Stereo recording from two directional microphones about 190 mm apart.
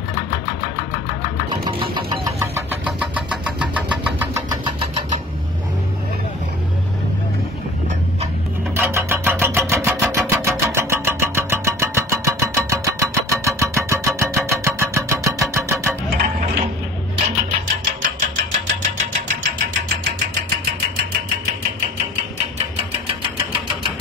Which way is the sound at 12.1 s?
15° right (ahead or behind).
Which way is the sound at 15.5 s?
15° right (ahead or behind).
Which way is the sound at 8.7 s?
10° right (ahead or behind).